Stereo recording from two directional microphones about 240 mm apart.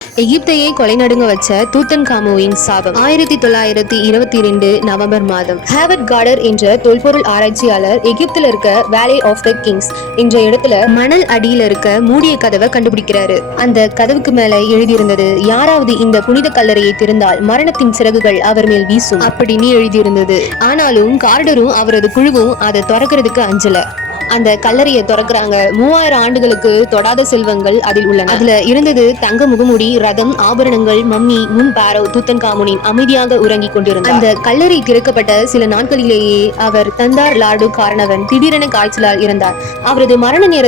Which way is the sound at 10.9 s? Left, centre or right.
Left.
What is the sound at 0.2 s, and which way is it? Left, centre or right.
Speech, left.